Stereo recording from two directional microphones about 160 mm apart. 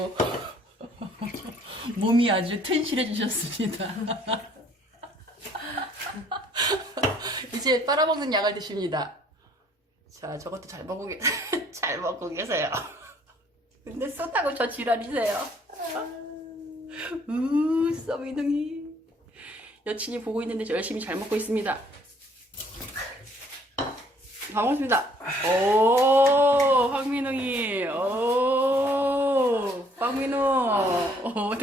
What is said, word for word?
몸이 아주 튼실해지셨습니다. 이제 빨아먹는 약을 드십니다. 자, 저것도 잘 먹고, 계, 잘 먹고 계세요. 근데 쏟다고 저 지랄이세요. 우, 썩이둥이. 여친이 보고 있는데 저 열심히 잘 먹고 있습니다. 다 먹었습니다. 오, 황민웅이. 오, 황민웅. 오,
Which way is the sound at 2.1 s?
35° right (ahead or behind).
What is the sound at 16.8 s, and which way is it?
Speech, 5° right (ahead or behind).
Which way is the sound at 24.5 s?
15° right (ahead or behind).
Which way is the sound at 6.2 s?
30° right (ahead or behind).